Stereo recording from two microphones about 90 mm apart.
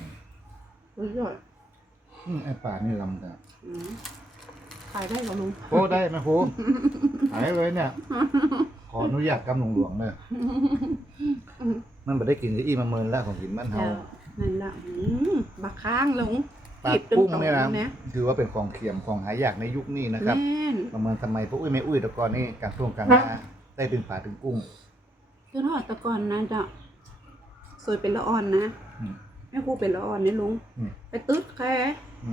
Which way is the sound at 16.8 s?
35° right (ahead or behind).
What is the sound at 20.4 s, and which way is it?
Speech, 45° right (ahead or behind).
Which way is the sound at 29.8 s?
35° right (ahead or behind).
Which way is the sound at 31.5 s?
45° right (ahead or behind).